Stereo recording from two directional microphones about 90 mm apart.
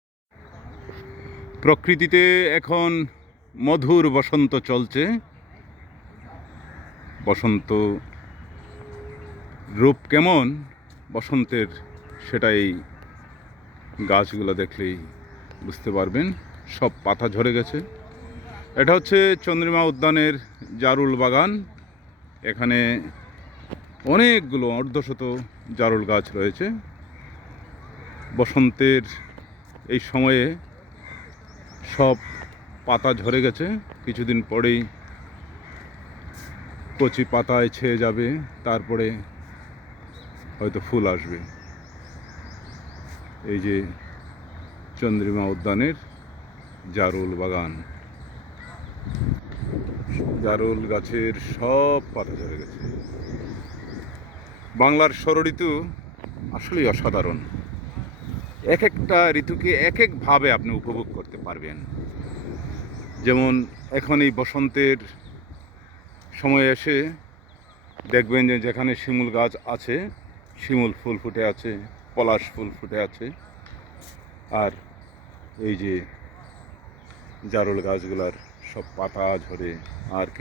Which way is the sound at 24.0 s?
35° left (ahead or behind).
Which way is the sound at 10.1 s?
15° left (ahead or behind).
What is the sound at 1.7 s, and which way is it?
A man's voice, 20° left (ahead or behind).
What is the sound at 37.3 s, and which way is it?
Speech, 40° left (ahead or behind).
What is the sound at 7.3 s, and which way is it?
A man's voice, 20° left (ahead or behind).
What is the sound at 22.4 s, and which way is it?
Speech, 65° left (ahead or behind).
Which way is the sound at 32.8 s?
35° left (ahead or behind).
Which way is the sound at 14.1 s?
25° left (ahead or behind).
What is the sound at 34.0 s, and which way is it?
Speech, 25° left (ahead or behind).